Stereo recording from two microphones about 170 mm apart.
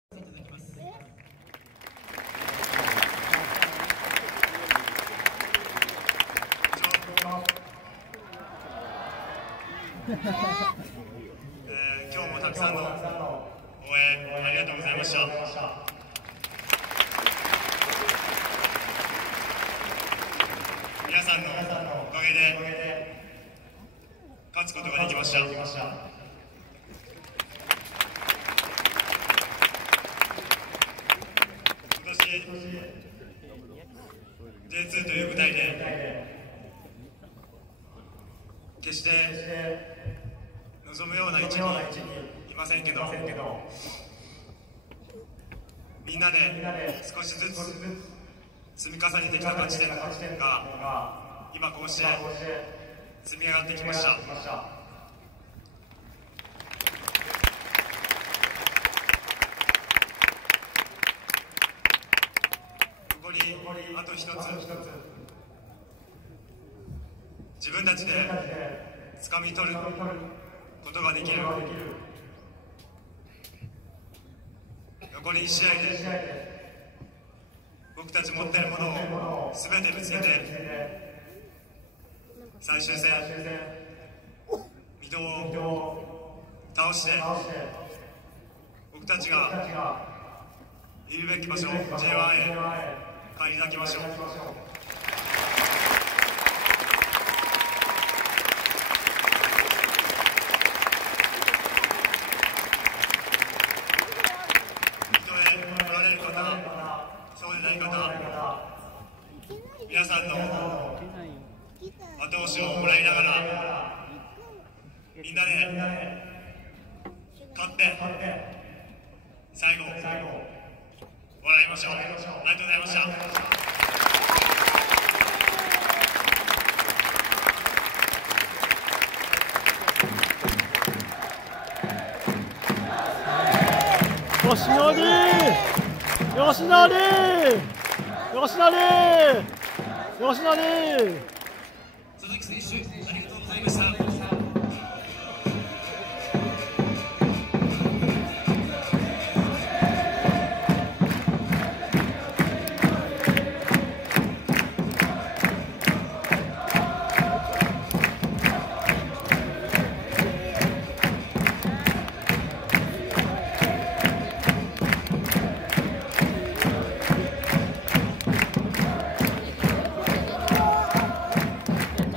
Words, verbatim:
えー、今日もたくさんの応援ありがとうございました。皆さんのおかげで勝つことができました。今年 ジェイツー という舞台で決して望むような位置にいませんけど、みんなで少しずつ積み重ねてきた勝ち点が今こうして積み上がってきました。残りあと一つ、自分たちで掴み取ることができる。残りいち試合で僕たち持っているものを全てぶつけて最終戦水戸を倒して僕たちがいるべき場所 ジェイワン へ返り咲きましょう。皆さんの後押しをもらいながらみんなで勝って最後笑いましょう。ありがとうございました。よしのりよしのりよしのりよしのり鈴木選手、ありがとうございました。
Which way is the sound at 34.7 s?
50° left (ahead or behind).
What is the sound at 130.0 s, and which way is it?
Applause, 60° left (ahead or behind).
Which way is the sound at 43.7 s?
20° left (ahead or behind).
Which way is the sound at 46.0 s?
20° left (ahead or behind).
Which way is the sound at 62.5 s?
45° right (ahead or behind).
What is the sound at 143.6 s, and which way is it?
Music, 20° left (ahead or behind).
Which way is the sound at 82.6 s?
20° left (ahead or behind).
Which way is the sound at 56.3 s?
65° left (ahead or behind).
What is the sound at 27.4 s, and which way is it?
Run, 40° right (ahead or behind).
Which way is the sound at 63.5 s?
20° left (ahead or behind).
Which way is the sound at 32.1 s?
55° left (ahead or behind).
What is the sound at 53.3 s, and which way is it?
A man's voice, 20° left (ahead or behind).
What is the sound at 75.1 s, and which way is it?
A man's voice, 20° left (ahead or behind).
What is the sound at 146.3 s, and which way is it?
Music, 20° left (ahead or behind).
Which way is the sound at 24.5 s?
50° left (ahead or behind).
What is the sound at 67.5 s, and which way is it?
A man's voice, 20° left (ahead or behind).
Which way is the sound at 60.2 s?
65° left (ahead or behind).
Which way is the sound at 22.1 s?
50° left (ahead or behind).